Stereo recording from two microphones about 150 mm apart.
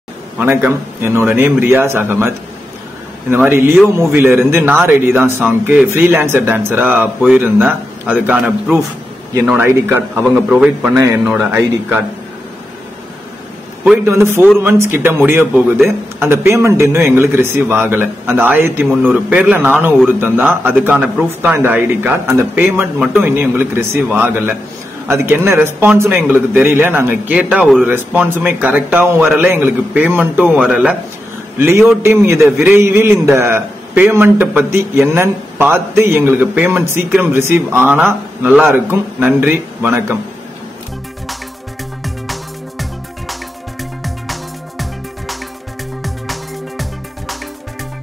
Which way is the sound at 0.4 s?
10° right (ahead or behind).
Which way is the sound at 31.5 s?
15° right (ahead or behind).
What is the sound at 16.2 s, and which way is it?
Speech, 15° right (ahead or behind).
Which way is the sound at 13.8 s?
15° right (ahead or behind).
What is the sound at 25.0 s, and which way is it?
Speech, 15° right (ahead or behind).